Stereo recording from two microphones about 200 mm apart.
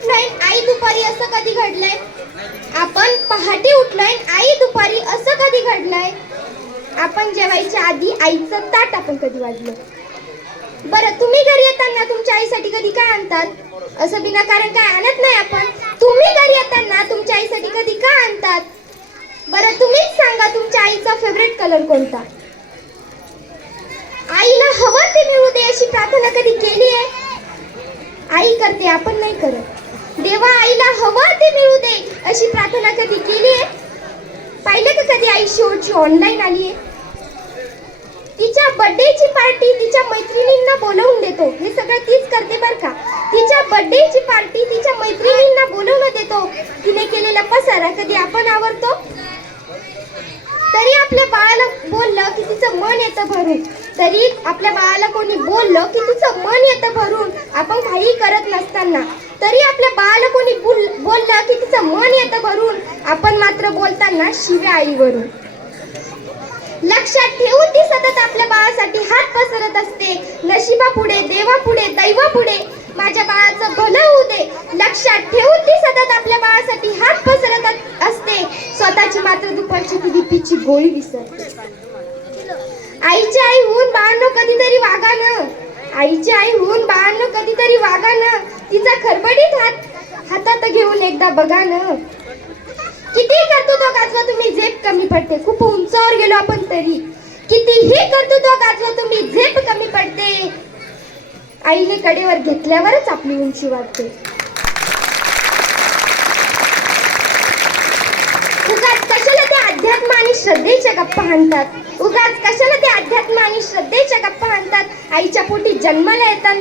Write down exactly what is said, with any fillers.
नाही आई दुपारी असं कधी घडलंय? आपण पहाटे उठलोय आई दुपारी असं कधी घडलंय? आपण जेवायच्या आधी आईचं ताट आपण कधी वाढलं? बरं, तुम्ही घरी येताना तुमच्या आईसाठी कधी काय आणतात? असं विनाकारण काय आणत नाही आपण. तुम्ही घरी येताना तुमच्या आईसाठी कधी काय आणतात? बरं, तुम्हीच सांगा तुमच्या आईचा फेवरेट कलर कोणता? आईला हवं ते मिळू दे अशी प्रार्थना कधी केली आहे? आई करते, आपण नाही करत. देवा आईला हवं ते मिळू दे अशी प्रार्थना कधी केली आहे? पाहिलं का कधी आई शेवटची ऑनलाईन आली आहे? तिच्या बर्थडेची पार्टी तिच्या मैत्रिणींना बोलवून देतो. हे सगळं तीच करते बरं का. तिच्या बर्थडेची पार्टी तिच्या मैत्रिणींना बोलवून देतो. तिने केलेला पसारा कधी आपण आवरतो? तरी आपल्या बाळाला बोललं की तिचं मन येतं भरून. तरी आपल्या बाळाला कोणी बोललं की तिचं मन येतं भरून. आपण काही करत नसताना तरी आपल्या बाळाला कोणी बोललं की तिचं मन येतं भरून. आपण मात्र बोलताना शिव्या आईवरून. लक्षात ठेवून ती सतत आपल्या बाळासाठी हात पसरत असते. नशिबापुढे, देवापुढे, दैवापुढे माझ्या बाळाचं भलं होऊ दे. लक्षात ठेवून ती सतत आपल्या बाळासाठी हात पसरत असते. स्वतःची मात्र दुपारची ती बीपीची गोळी विसरते. आईची आई होऊन बाळांनो कधीतरी वागा न. आईची आई होऊन बाळांनो कधीतरी वागा न. तिचा खरबडीत हात हातात घेऊन एकदा बघा न. किती करतो तो गाजवा तुम्ही झेप कमी पडते. खूप उंचावर गेलो आपण तरी. कितीही करतो तो गाजवा तुम्ही झेप कमी पडते. आईने कडेवर घेतल्यावरच आपली उंची वाढते. उगाच कशाला ते अध्यात्म आणि श्रद्धेच्या गप्पा हाणतात. उगाच कशाला ते अध्यात्म आणि श्रद्धेच्या गप्पा हाणतात. आईच्या पोटी जन्माला येतात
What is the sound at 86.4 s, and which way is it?
A child's voice, 15° left (ahead or behind).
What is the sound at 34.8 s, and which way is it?
A child's voice, 15° left (ahead or behind).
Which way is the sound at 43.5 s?
15° left (ahead or behind).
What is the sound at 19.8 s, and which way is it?
A child's voice, 10° right (ahead or behind).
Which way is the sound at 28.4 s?
15° left (ahead or behind).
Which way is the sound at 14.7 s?
15° right (ahead or behind).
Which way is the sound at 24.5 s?
15° left (ahead or behind).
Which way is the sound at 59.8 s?
15° left (ahead or behind).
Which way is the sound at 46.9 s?
15° right (ahead or behind).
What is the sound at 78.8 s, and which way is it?
A woman's voice, 15° left (ahead or behind).